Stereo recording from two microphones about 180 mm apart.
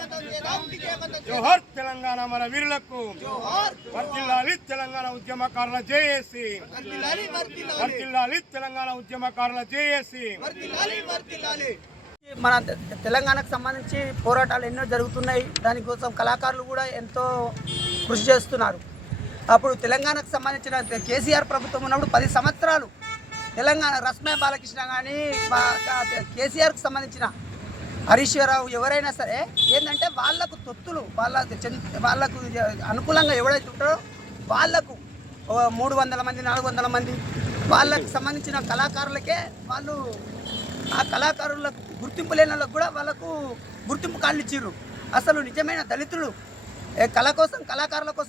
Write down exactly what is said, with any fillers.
జోహార్ తెలంగాణ మన వీరులకు, వర్ధిల్లాలి తెలంగాణ ఉద్యమకారుల జేఏసీ, వర్ధిల్లాలి తెలంగాణ ఉద్యమకారుల జేఏసీ. మన తెలంగాణకు సంబంధించి పోరాటాలు ఎన్నో జరుగుతున్నాయి. దానికోసం కళాకారులు కూడా ఎంతో కృషి చేస్తున్నారు. అప్పుడు తెలంగాణకు సంబంధించిన కేసీఆర్ ప్రభుత్వం ఉన్నప్పుడు పది సంవత్సరాలు తెలంగాణ రస్మే బాలకృష్ణ కానీ కేసీఆర్కి సంబంధించిన హరీశ్వరరావు ఎవరైనా సరే ఏంటంటే వాళ్ళకు తొత్తులు వాళ్ళ వాళ్ళకు అనుకూలంగా ఎవరైతే ఉంటారో వాళ్లకు మూడు వందల మంది నాలుగు వందల మంది వాళ్ళకి సంబంధించిన కళాకారులకే వాళ్ళు ఆ కళాకారులకు గుర్తింపు లేని వాళ్ళకు కూడా వాళ్ళకు గుర్తింపు కార్డులు ఇచ్చిర్రు. అసలు నిజమైన దళితులు కళ కోసం కళాకారుల కోసం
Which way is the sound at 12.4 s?
Centre (ahead or behind).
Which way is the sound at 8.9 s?
10° left (ahead or behind).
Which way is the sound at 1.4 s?
10° left (ahead or behind).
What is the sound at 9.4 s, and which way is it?
Speech, 10° right (ahead or behind).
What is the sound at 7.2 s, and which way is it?
A man's voice, 50° left (ahead or behind).